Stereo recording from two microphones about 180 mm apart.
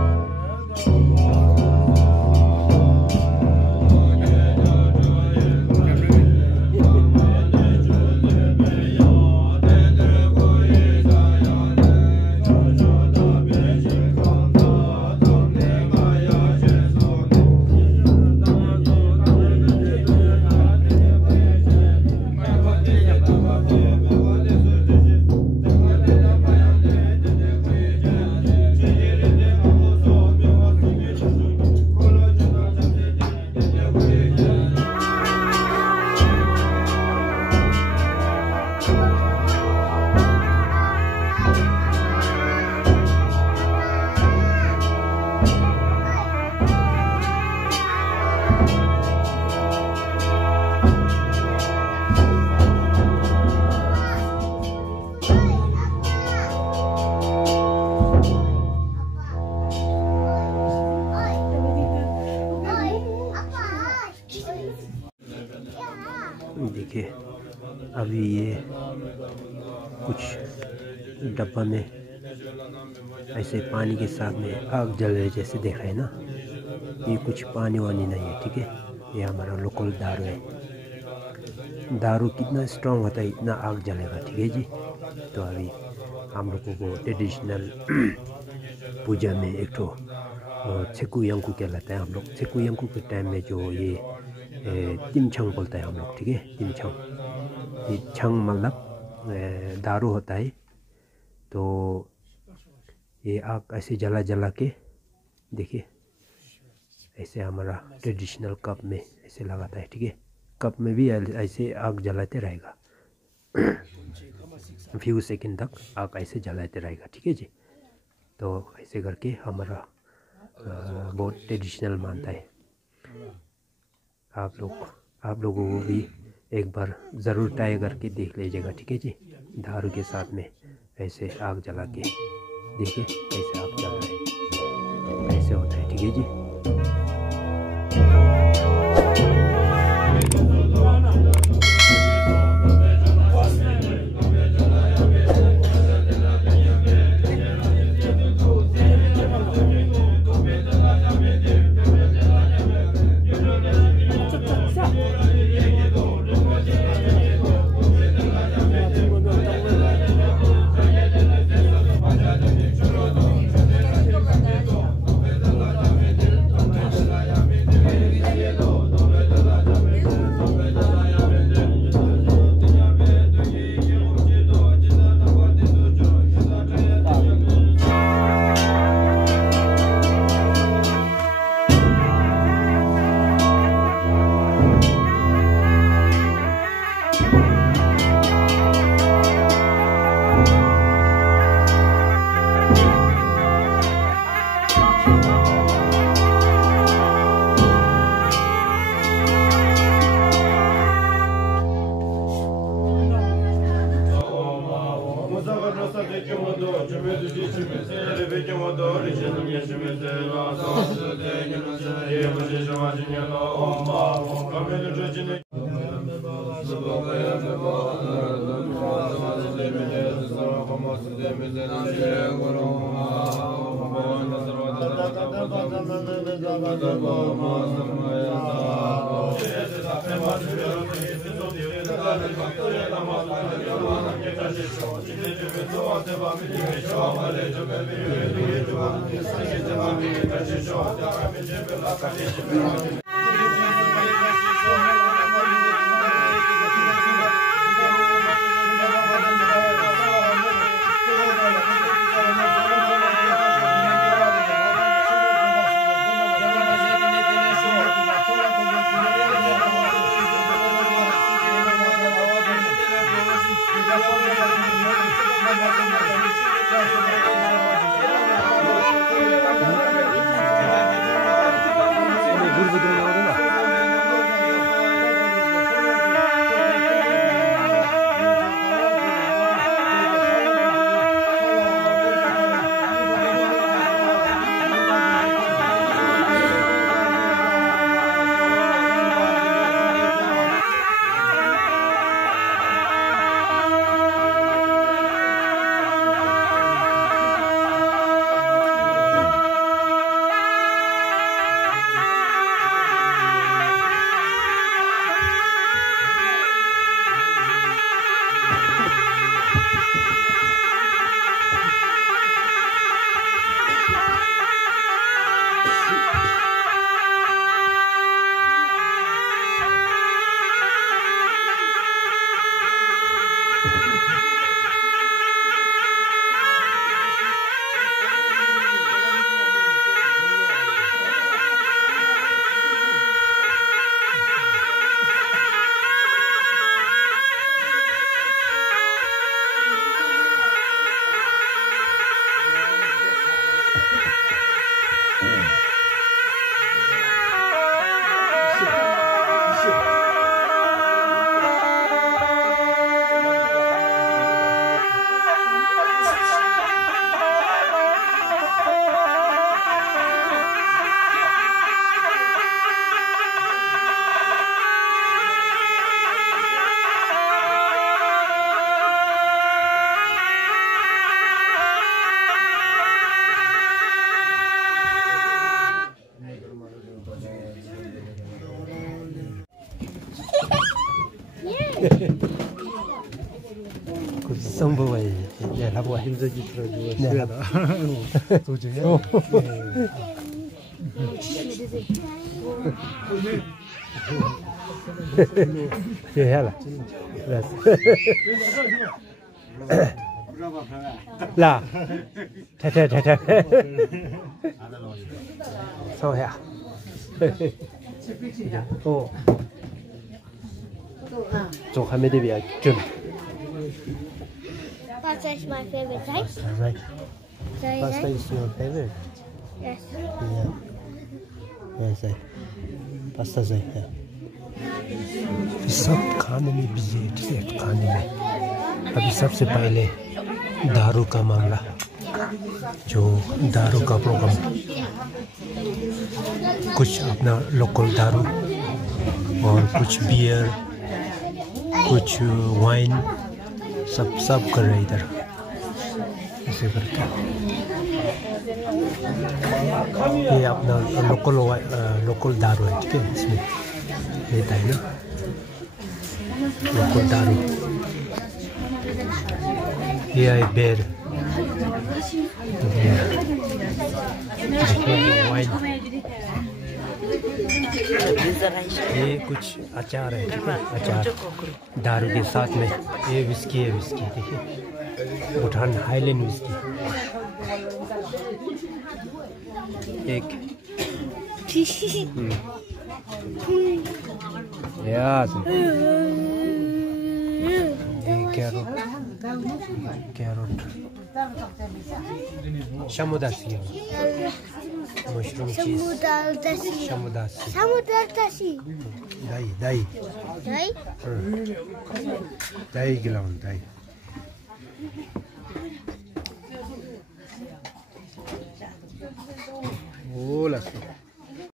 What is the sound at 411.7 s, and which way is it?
Speech, 5° left (ahead or behind).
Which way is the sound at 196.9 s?
50° right (ahead or behind).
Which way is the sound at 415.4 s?
25° right (ahead or behind).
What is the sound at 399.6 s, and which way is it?
Speech, 10° right (ahead or behind).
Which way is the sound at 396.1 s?
10° right (ahead or behind).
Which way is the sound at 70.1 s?
Centre (ahead or behind).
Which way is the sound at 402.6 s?
10° right (ahead or behind).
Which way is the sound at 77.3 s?
Centre (ahead or behind).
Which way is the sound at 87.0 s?
Centre (ahead or behind).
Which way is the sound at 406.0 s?
5° left (ahead or behind).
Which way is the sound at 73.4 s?
Centre (ahead or behind).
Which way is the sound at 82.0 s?
Centre (ahead or behind).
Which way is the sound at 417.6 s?
60° right (ahead or behind).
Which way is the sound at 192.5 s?
45° right (ahead or behind).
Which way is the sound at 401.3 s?
Centre (ahead or behind).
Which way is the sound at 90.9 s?
Centre (ahead or behind).